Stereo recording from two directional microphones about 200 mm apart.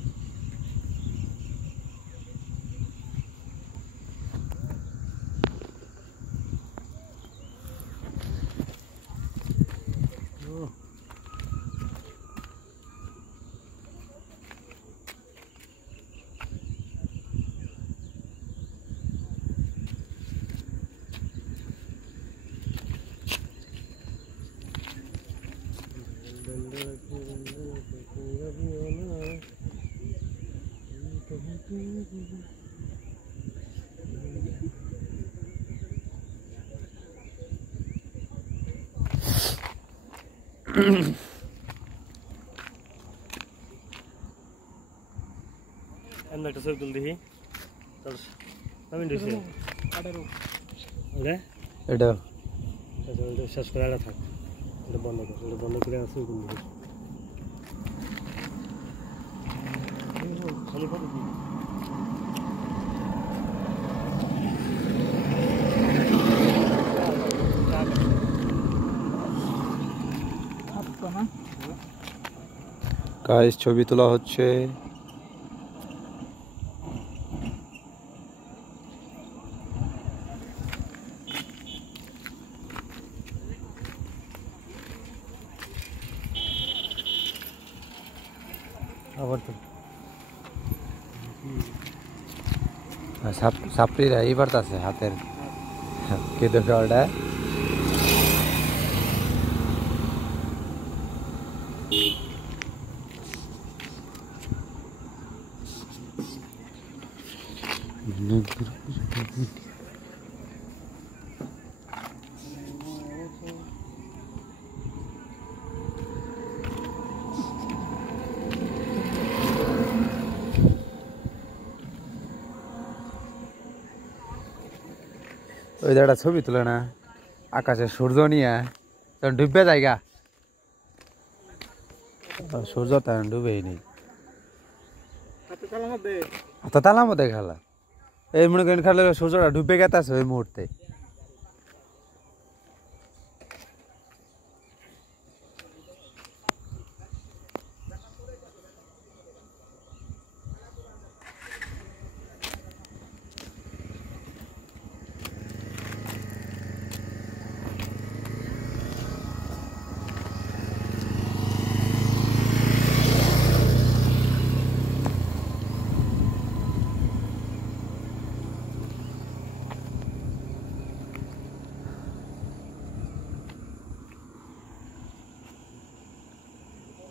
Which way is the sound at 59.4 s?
10° right (ahead or behind).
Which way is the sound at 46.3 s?
30° left (ahead or behind).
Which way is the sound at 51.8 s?
15° left (ahead or behind).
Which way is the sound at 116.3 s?
45° left (ahead or behind).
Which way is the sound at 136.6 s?
20° left (ahead or behind).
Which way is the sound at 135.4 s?
5° right (ahead or behind).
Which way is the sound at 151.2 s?
Centre (ahead or behind).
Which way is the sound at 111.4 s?
20° left (ahead or behind).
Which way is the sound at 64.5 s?
55° left (ahead or behind).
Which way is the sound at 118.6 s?
45° left (ahead or behind).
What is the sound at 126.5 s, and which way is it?
Speech, centre (ahead or behind).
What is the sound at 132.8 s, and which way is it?
A man's voice, 25° left (ahead or behind).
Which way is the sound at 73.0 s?
5° left (ahead or behind).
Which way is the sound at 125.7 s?
20° left (ahead or behind).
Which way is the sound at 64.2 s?
35° left (ahead or behind).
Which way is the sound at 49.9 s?
20° left (ahead or behind).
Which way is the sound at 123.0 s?
25° left (ahead or behind).